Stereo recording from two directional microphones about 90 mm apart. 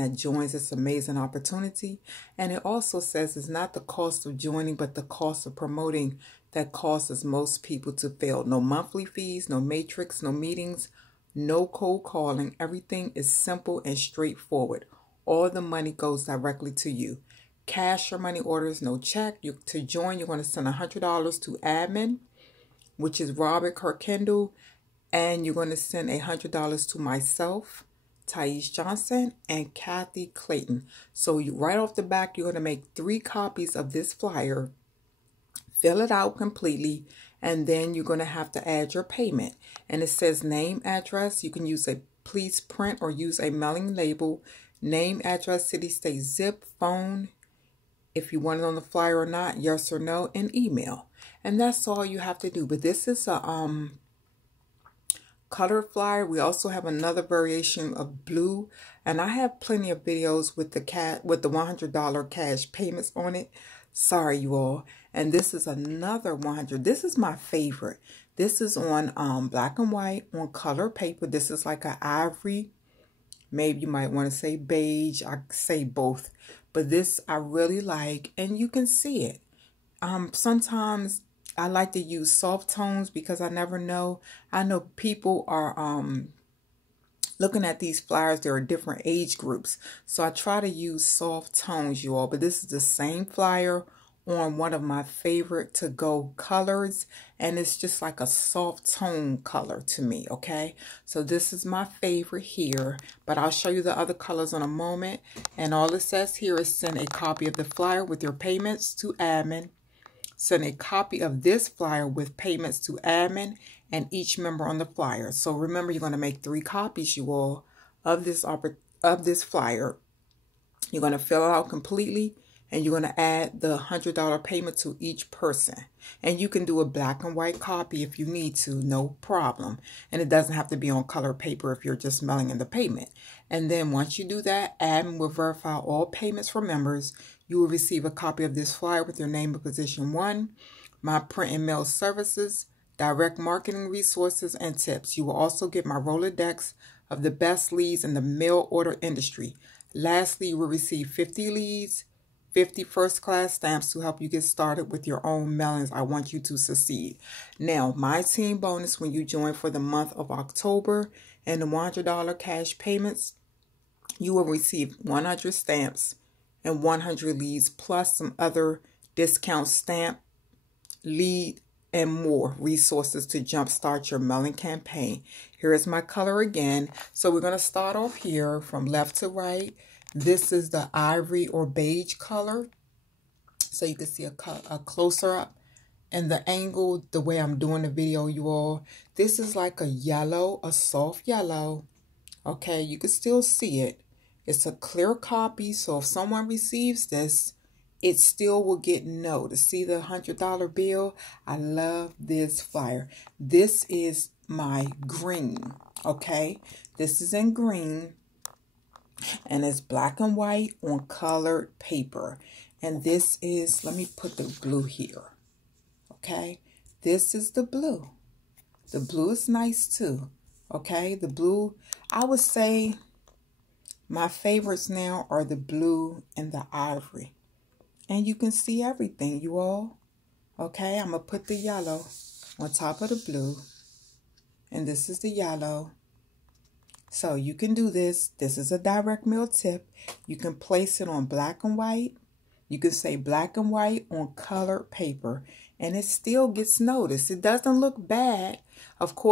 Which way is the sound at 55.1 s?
25° left (ahead or behind).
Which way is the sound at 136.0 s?
25° left (ahead or behind).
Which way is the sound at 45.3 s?
25° left (ahead or behind).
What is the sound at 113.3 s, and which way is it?
Speech, 20° left (ahead or behind).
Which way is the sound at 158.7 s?
20° left (ahead or behind).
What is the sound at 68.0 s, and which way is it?
Speech, 25° left (ahead or behind).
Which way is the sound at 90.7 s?
20° left (ahead or behind).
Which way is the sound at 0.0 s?
25° left (ahead or behind).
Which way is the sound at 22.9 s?
20° left (ahead or behind).